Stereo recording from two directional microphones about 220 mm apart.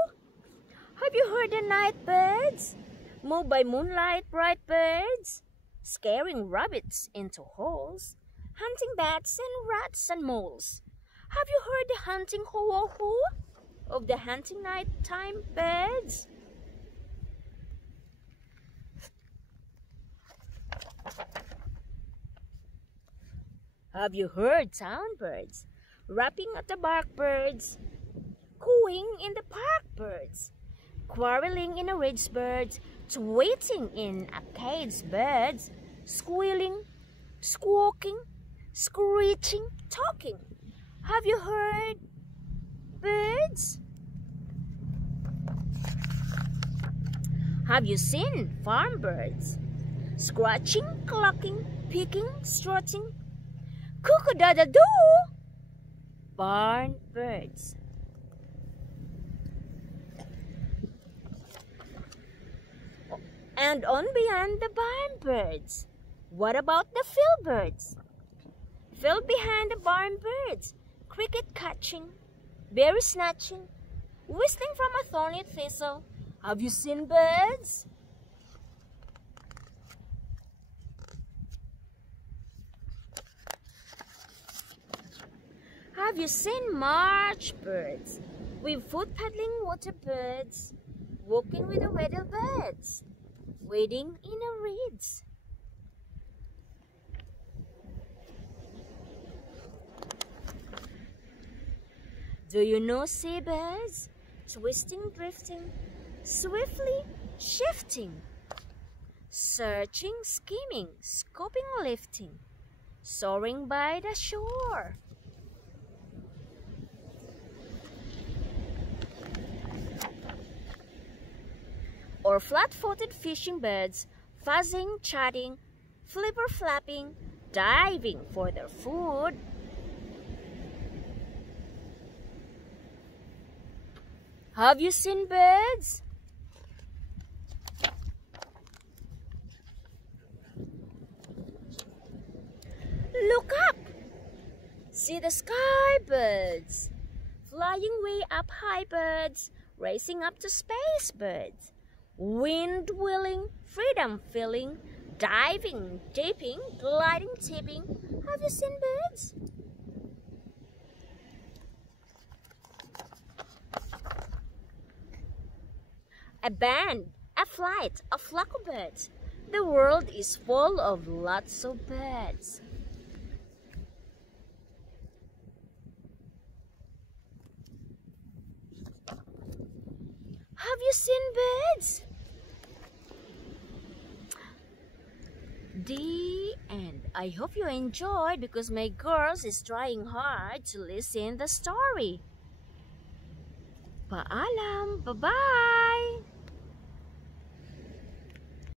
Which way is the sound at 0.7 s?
10° right (ahead or behind).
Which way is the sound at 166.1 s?
5° right (ahead or behind).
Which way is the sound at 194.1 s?
5° right (ahead or behind).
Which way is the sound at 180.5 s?
5° right (ahead or behind).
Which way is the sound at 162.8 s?
15° right (ahead or behind).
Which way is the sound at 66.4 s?
10° right (ahead or behind).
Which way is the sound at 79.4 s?
15° right (ahead or behind).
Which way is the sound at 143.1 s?
5° right (ahead or behind).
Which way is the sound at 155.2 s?
Centre (ahead or behind).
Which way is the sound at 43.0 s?
Centre (ahead or behind).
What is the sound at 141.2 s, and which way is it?
Vehicle, 25° right (ahead or behind).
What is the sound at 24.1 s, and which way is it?
A woman's voice, 5° right (ahead or behind).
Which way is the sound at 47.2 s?
10° right (ahead or behind).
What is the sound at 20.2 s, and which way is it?
Bird, 15° right (ahead or behind).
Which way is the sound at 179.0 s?
20° right (ahead or behind).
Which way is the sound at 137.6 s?
20° right (ahead or behind).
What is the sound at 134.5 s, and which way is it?
Speech, centre (ahead or behind).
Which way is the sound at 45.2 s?
15° right (ahead or behind).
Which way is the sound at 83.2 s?
20° right (ahead or behind).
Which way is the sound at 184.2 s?
5° right (ahead or behind).